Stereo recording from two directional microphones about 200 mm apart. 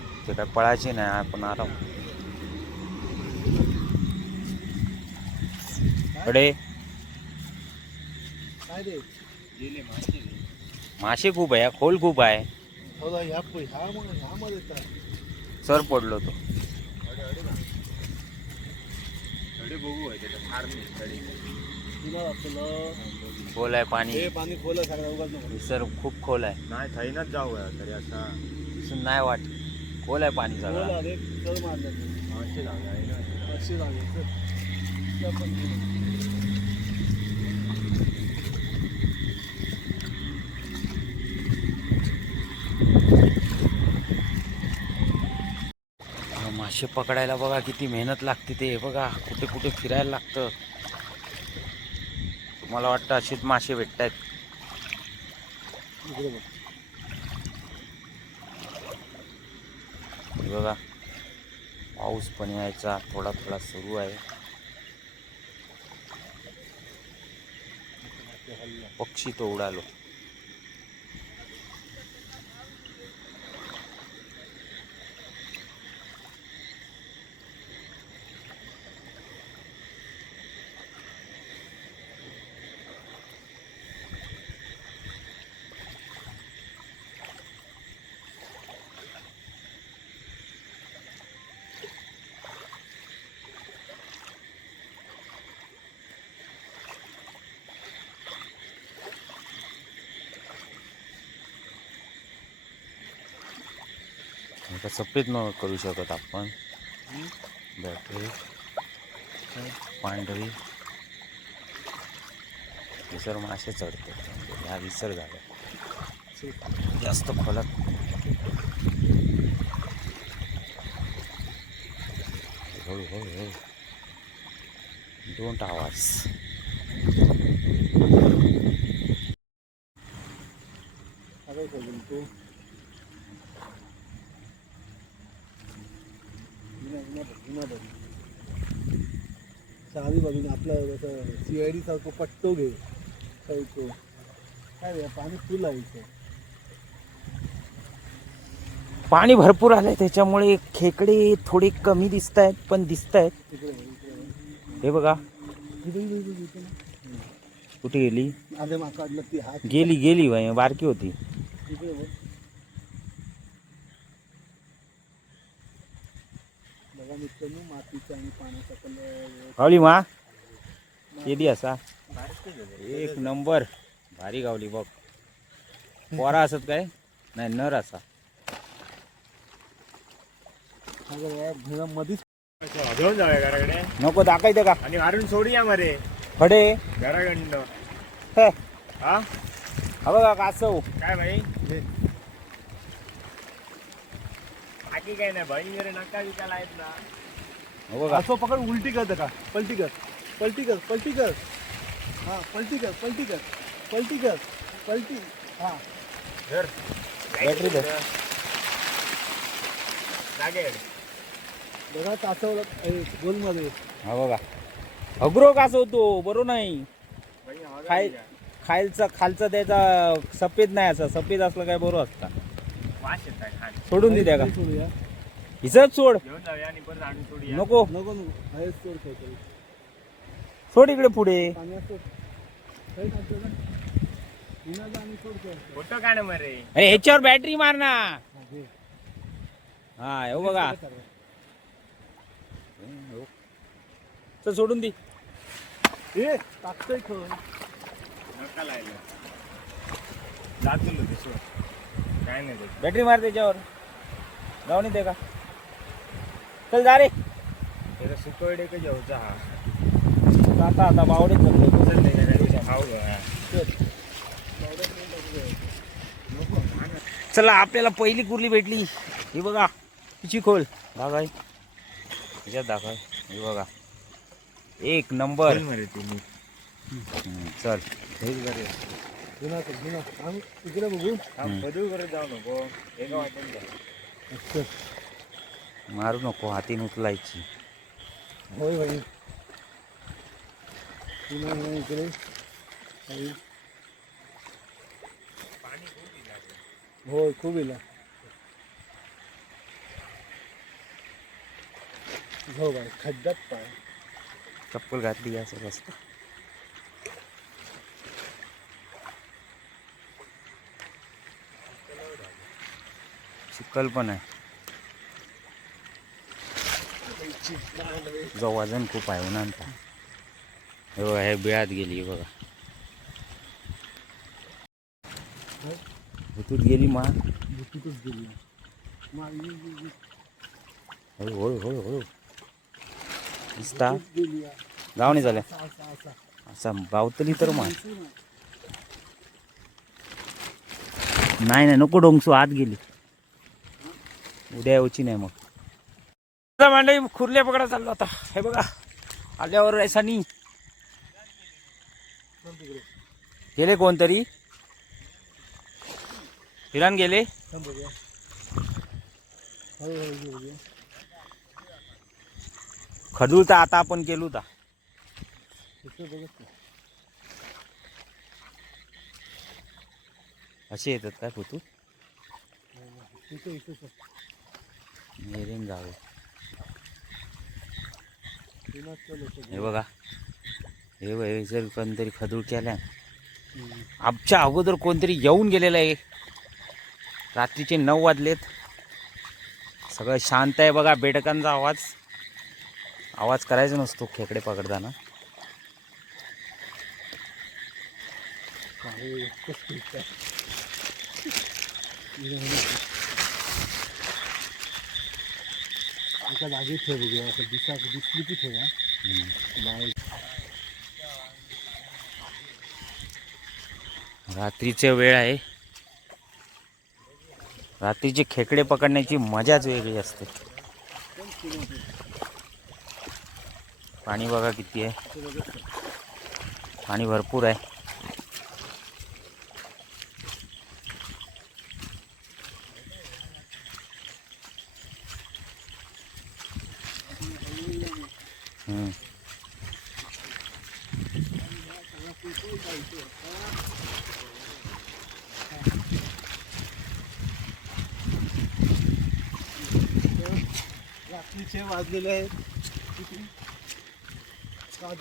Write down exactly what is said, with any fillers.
ते काय पळायची नाही, आपण आराम. अडे मासे खूप आहे, खोल खूप आहे. सर पडलो तो. खोल आहे पाणी, सर खूप खोल आहे. नाही थैनच जाऊ तरी असं नाही वाट. खोल आहे पाणी सगळं. मासे पकडायला बघा किती मेहनत लागते. ते बघा कुठे कुठे फिरायला लागतं. मला वाटतं अशीच मासे भेटत आहेत. बघा पाऊस पण यायचा थोडा थोडा सुरू आहे. पक्षी तो उडालो. सफेद न करू शकत आपण. बॅटरी पांढरी विसर मासे चढते. ह्या विसर झाला जास्त खोलात. हळू हळू हळू डोंट आवाज. चावी बघून आपलं जसं सी आय डी सारखं पट्टो घे तो काय रे. पाणी फुल आहे इथे. पाणी भरपूर आलंय त्याच्यामुळे खेकडे थोडे कमी दिसत आहेत, पण दिसत आहेत. हे बघा कुठे गेली. गेली गेली बाई बारकी होती. गावली मा केली असा एक नंबर भारी गावली बघ. पोरा असत काय नाही नर असा. घेऊन जाऊया घराकडे. नको दाखायचं का आणि मारून सोडूया मरे खडे घराकडं. हा हा बघा कासव काय भाई. बाकी काय नाही भाई. मेरे नका विकायला आहेत ना. असं पकड उलटी करत का. पलटी कर पलटी कर पलटी कर. हा पलटी कर पलटी कर पलटी कर पलटी. हा धर बॅटरी धर. बघा कासव गोलमध्ये. हा बघा अग्रो कासव तो बरोबर नाही. खाय खायचा खालचा त्याचा सफेद नाही. असा सफेद असलं काय बरोबर असता. सोडून दे त्या का हिचंच सोड. नको नको सोड इकडे पुढे. अरे ह्याच्यावर बॅटरी मार ना. हा हे बघा तर सोडून दे. ए टाकतोय खो नका लायला जातील ते सोड. काय नाही ते बॅटरी मार त्याच्यावर जाऊ नाही ते का. चल जा रे. त्याला सुकवडे का जाऊचा हा आता आता बावडीत धरलो. चल नाही खाऊ चला. आपल्याला पहिली कुर्ली भेटली. ही बघा तिची खोल दाखवाय त्याच्यात दाखवाय. ही बघा एक नंबर. चल इकडे बघू जाऊ नको. मारू नको हातीन उचलायची. होय भाई इकडे होय खूप इला हो बाय खड्ड्यात पाय चप्पल घातली असं मस्त. चिखल पण आहे. जो वजन खूप आहे उन्हांता. हे बघा हे बिळात गेली बघा. भुतूत गेली मा. भुतूतच गेली हळू हळू हळू हळू दिसता गाव नाही झाल्या असा बावतली तर मा. नाही नाही नको डोंगसू आत गेली. उद्या यायची नाही मग. मांडवी खुर्ल्या पकडा चाललो आता. हे बघा आल्यावर रसानी गेले कोणतरी. हिरान गेले. खडूळ तर आता आपण केलो ता. असे येतात काय फोटो जावे. हे बघा हे जर कोणतरी खदूळ केल्या. आमच्या अगोदर कोणतरी येऊन गेलेलं आहे. रात्रीचे नऊ वाजलेत. सगळं शांत आहे बघा. बेडकांचा आवाज आवाज करायचा नसतो खेकडे पकडताना. एका जागी ठेव बघूया. असं दिसा दिसली की ठेवा. रात्रीची वेळ आहे. रात्रीचे खेकडे पकडण्याची मजाच वेगळी असते. पाणी बघा किती आहे. पाणी भरपूर आहे. हम्म रात्रीचे वाजलेले आहेत.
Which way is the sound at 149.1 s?
5° right (ahead or behind).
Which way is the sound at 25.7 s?
15° right (ahead or behind).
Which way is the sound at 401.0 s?
25° right (ahead or behind).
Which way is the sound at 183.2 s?
45° left (ahead or behind).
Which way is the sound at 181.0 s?
25° right (ahead or behind).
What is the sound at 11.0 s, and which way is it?
Speech, 5° left (ahead or behind).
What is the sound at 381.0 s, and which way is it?
Speech, 5° left (ahead or behind).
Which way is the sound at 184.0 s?
15° left (ahead or behind).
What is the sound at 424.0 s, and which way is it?
Speech, centre (ahead or behind).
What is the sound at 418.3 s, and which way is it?
Speech, 15° left (ahead or behind).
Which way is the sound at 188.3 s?
10° left (ahead or behind).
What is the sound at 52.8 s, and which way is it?
Speech, 5° left (ahead or behind).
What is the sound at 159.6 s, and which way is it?
Speech, centre (ahead or behind).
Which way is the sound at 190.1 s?
10° left (ahead or behind).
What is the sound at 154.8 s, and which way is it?
Speech, 10° right (ahead or behind).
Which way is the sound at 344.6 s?
5° left (ahead or behind).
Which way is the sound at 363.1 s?
15° left (ahead or behind).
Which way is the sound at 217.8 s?
5° left (ahead or behind).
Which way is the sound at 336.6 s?
Centre (ahead or behind).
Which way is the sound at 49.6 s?
15° left (ahead or behind).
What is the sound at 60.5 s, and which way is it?
Speech, 10° left (ahead or behind).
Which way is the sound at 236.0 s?
15° left (ahead or behind).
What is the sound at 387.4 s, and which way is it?
A man's voice, 5° left (ahead or behind).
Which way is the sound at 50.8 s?
15° right (ahead or behind).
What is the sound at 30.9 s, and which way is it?
Speech, 40° left (ahead or behind).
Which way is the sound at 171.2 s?
5° right (ahead or behind).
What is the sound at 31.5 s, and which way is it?
Speech, 25° left (ahead or behind).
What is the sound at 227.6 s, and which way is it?
Speech, 10° left (ahead or behind).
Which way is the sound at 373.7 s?
25° right (ahead or behind).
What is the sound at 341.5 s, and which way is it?
A man's voice, 5° left (ahead or behind).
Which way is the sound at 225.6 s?
10° left (ahead or behind).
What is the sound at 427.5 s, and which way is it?
Trickle, centre (ahead or behind).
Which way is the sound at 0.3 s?
10° left (ahead or behind).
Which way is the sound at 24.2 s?
45° left (ahead or behind).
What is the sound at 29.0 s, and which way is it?
Speech, 15° right (ahead or behind).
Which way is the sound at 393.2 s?
10° left (ahead or behind).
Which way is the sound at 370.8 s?
15° left (ahead or behind).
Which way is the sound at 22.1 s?
30° left (ahead or behind).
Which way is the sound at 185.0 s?
55° left (ahead or behind).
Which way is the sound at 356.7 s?
5° left (ahead or behind).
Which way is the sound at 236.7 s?
Centre (ahead or behind).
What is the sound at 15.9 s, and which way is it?
Speech, 10° left (ahead or behind).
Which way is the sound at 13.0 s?
30° left (ahead or behind).